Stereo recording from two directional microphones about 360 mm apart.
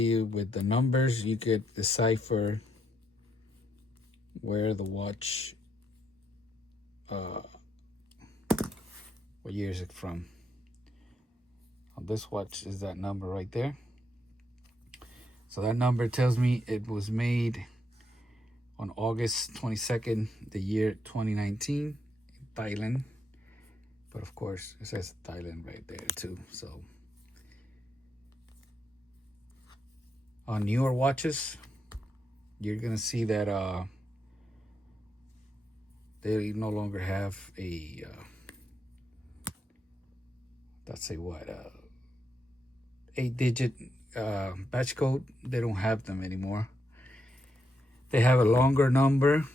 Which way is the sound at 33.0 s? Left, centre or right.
Centre.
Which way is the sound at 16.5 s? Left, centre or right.
Centre.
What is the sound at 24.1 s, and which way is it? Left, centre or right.
Speech, centre.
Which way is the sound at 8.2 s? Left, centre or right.
Centre.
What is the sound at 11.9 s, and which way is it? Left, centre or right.
Speech, centre.